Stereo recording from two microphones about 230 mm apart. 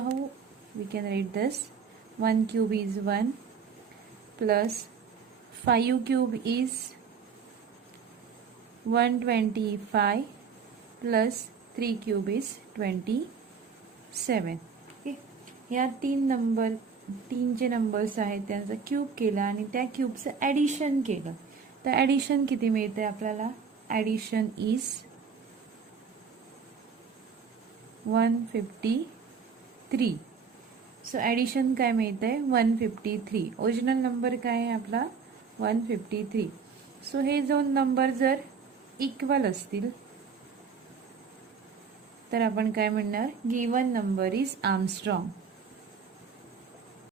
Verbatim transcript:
Now we can write this. one cube is one plus five cube is one hundred twenty-five plus three cube is twenty-seven. Okay, ह्या तीन number तीन जे numbers आहेत त्यांचा cube केला आणि त्या क्यूबचं ॲडिशन केलं तर ॲडिशन किती मिळते आपल्याला? Addition is one fifty three. So addition काय मिळतंय? One fifty three. Original number काय आहे आपला? One fifty three. सो हे दोन नंबर जर इक्वल असतील तर आपण काय म्हणणार? Given number is Armstrong.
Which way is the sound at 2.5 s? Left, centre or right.
Right.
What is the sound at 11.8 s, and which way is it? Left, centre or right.
A woman's voice, right.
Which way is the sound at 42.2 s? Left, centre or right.
Right.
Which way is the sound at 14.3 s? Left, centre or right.
Right.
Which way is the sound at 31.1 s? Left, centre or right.
Right.